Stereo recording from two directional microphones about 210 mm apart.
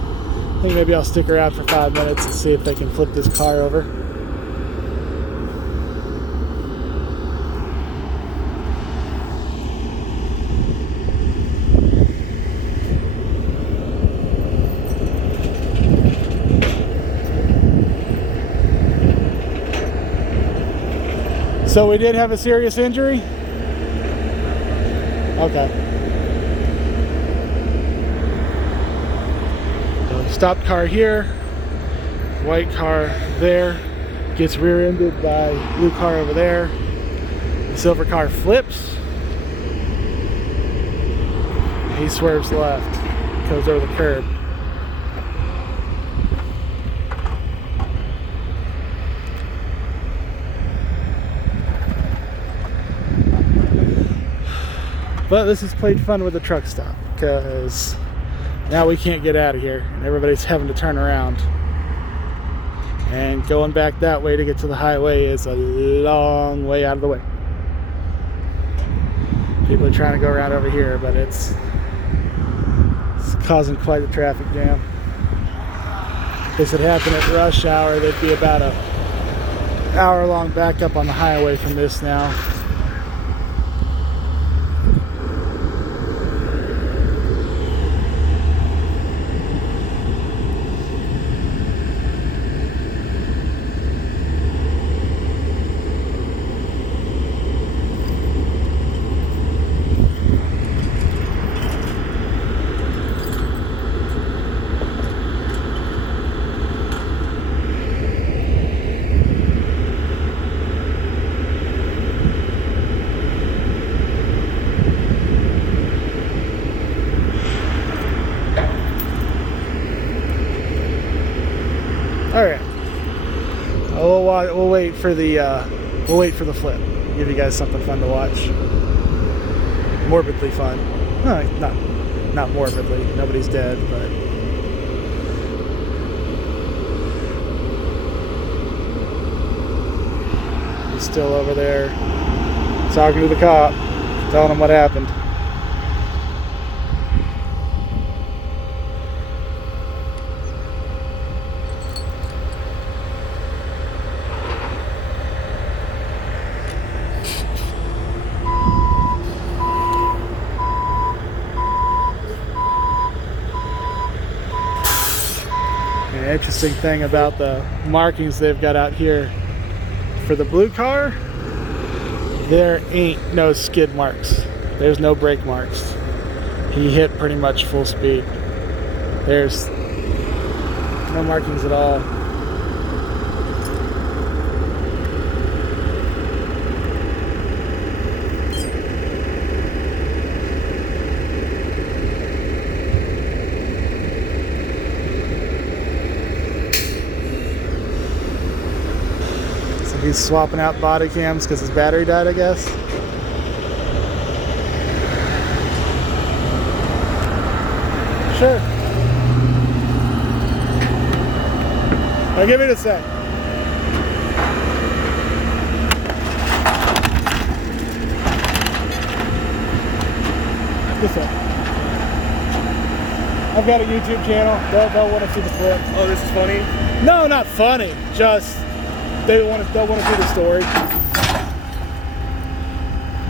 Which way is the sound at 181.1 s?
15° left (ahead or behind).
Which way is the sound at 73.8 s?
20° left (ahead or behind).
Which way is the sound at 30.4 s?
Centre (ahead or behind).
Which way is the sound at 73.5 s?
40° left (ahead or behind).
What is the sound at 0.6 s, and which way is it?
Speech, 30° right (ahead or behind).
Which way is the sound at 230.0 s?
15° left (ahead or behind).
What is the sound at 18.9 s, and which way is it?
Vehicle, 40° left (ahead or behind).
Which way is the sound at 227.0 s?
35° left (ahead or behind).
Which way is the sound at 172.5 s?
30° right (ahead or behind).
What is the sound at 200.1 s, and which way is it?
Speech, 15° right (ahead or behind).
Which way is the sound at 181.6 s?
30° left (ahead or behind).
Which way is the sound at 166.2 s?
10° right (ahead or behind).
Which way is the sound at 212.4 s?
35° left (ahead or behind).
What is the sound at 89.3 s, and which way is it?
Vehicle, 40° left (ahead or behind).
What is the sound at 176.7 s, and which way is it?
Speech, 25° right (ahead or behind).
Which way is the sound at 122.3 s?
15° left (ahead or behind).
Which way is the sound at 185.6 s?
25° left (ahead or behind).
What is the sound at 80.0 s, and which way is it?
Speech, 15° right (ahead or behind).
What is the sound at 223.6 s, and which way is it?
Speech, 35° left (ahead or behind).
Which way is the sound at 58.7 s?
25° left (ahead or behind).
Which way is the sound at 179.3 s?
25° right (ahead or behind).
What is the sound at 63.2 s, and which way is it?
Speech, 30° left (ahead or behind).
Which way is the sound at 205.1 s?
55° left (ahead or behind).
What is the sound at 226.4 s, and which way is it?
Speech, 50° left (ahead or behind).